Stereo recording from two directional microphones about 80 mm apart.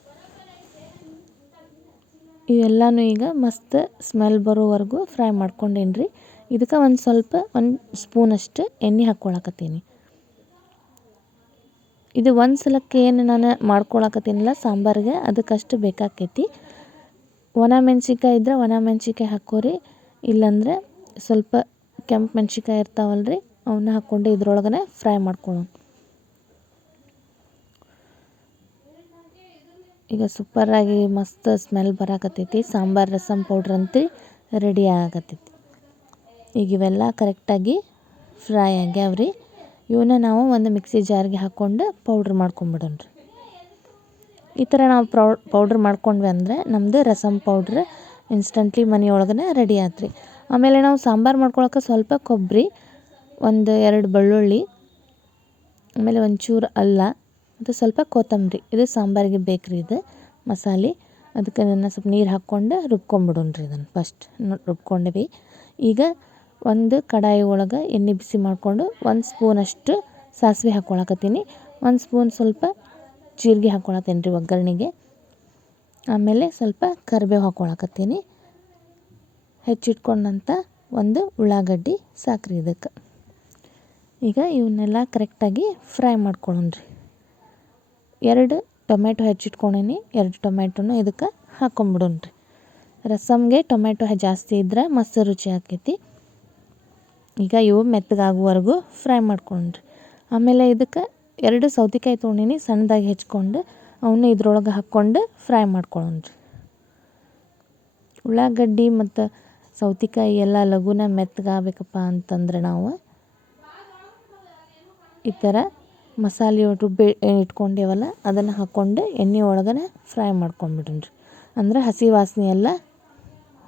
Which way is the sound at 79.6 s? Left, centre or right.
Left.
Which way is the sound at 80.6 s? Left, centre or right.
Left.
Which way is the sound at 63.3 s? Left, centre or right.
Left.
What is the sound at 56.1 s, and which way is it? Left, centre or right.
A woman's voice, centre.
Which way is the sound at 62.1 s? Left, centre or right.
Left.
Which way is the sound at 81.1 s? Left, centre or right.
Left.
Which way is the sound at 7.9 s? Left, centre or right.
Centre.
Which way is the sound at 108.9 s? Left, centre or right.
Centre.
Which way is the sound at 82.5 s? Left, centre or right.
Left.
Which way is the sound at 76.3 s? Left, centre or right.
Left.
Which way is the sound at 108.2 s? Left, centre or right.
Centre.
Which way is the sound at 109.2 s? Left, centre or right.
Left.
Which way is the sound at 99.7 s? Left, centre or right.
Centre.